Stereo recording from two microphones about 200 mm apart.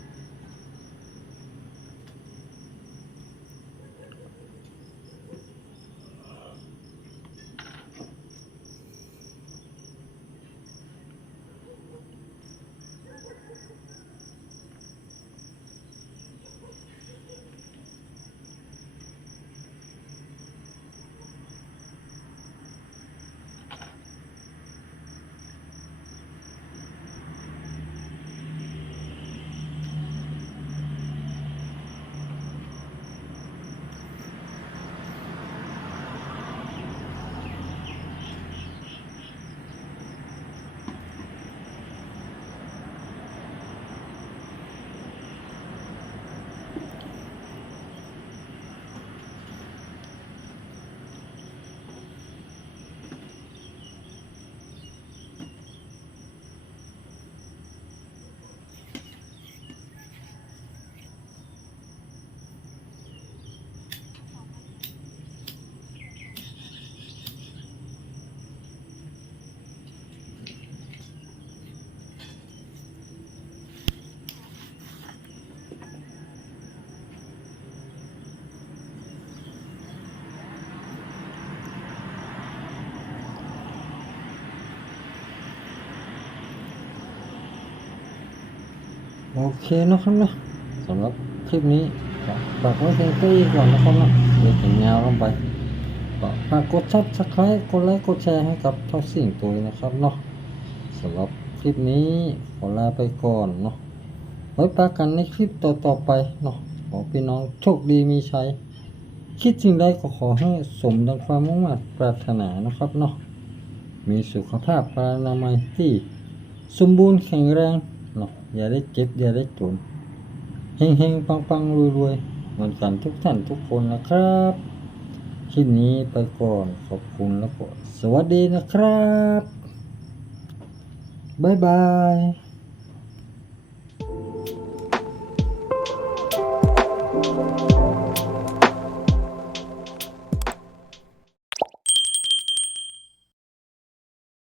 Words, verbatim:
โอเคนะครับนะสำหรับคลิปนี้ก็ฝากไว้เพียงเท่านี้ก่อนนะครับนะเดี๋ยวถึงยาวลงไปก็ฝากกดซับสไครต์กดไลค์กดแชร์ให้กับท็อปสิ่งตัวนะครับเนาะสำหรับคลิปนี้ขอลาไปก่อนเนาะไว้พบกันในคลิปต่อๆไปเนาะขอพี่น้องโชคดีมีชัยคิดสิ่งใดก็ขอให้สมดังความมุ่งมั่นปรารถนานะครับเนาะมีสุขภาพอนามัยที่สมบูรณ์แข็งแรงเนาะอย่าได้เจ็บอย่าได้จนเฮงๆปังๆรวยๆเหมือนกันทุกท่านทุกคนนะครับคลิปนี้ไปก่อนขอบคุณแล้วก็สวัสดีนะครับบ๊ายบาย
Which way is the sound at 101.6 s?
20° right (ahead or behind).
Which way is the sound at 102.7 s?
20° right (ahead or behind).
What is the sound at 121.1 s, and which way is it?
Speech, 15° right (ahead or behind).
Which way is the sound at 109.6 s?
20° right (ahead or behind).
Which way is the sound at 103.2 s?
20° right (ahead or behind).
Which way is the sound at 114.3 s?
15° right (ahead or behind).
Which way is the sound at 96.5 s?
15° right (ahead or behind).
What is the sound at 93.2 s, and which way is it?
Speech, 15° right (ahead or behind).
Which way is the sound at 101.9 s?
5° left (ahead or behind).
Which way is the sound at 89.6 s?
20° right (ahead or behind).